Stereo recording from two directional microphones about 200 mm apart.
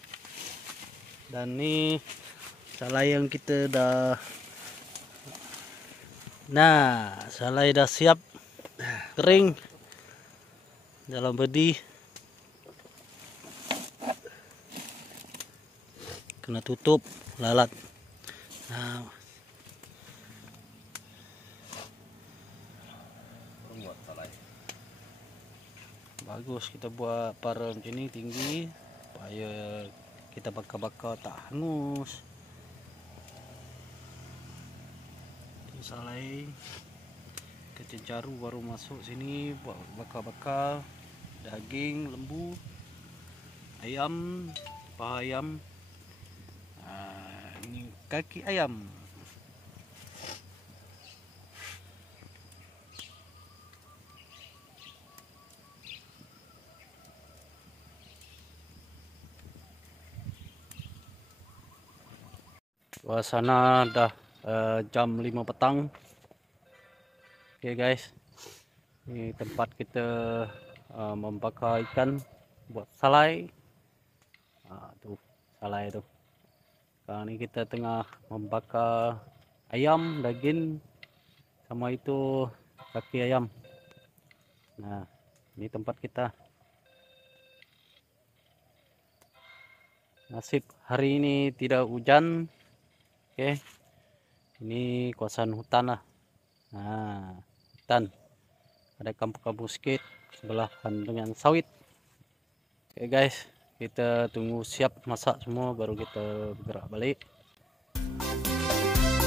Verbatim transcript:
Dan ni salai yang kita dah, nah salai dah siap kering dalam pedi. Kena tutup lalat. Nah, bagus kita buat para macam ni tinggi supaya kita bakar-bakar tak hangus. Ini salai kecencaru baru masuk sini buat bakar-bakar daging lembu, ayam, paha ayam, aa, ini kaki ayam. Suasana dah uh, jam lima petang. Oke okay guys, ini tempat kita uh, membakar ikan buat salai. Ah, tuh salai tuh. Sekarang ini kita tengah membakar ayam, daging, sama itu kaki ayam. Nah, ini tempat kita. Nasib hari ini tidak hujan. Oke, ini kawasan hutan lah. Nah, hutan, ada kampung-kampung sedikit sebelahan dengan sawit. Oke guys, kita tunggu siap masak semua baru kita bergerak balik.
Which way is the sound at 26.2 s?
15° left (ahead or behind).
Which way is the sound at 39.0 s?
5° right (ahead or behind).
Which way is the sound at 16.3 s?
5° right (ahead or behind).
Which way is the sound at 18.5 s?
15° right (ahead or behind).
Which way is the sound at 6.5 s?
5° left (ahead or behind).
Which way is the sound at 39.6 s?
10° left (ahead or behind).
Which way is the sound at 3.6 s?
Centre (ahead or behind).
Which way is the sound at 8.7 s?
Centre (ahead or behind).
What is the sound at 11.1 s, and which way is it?
Speech, 5° left (ahead or behind).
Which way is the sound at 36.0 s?
Centre (ahead or behind).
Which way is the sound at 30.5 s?
15° left (ahead or behind).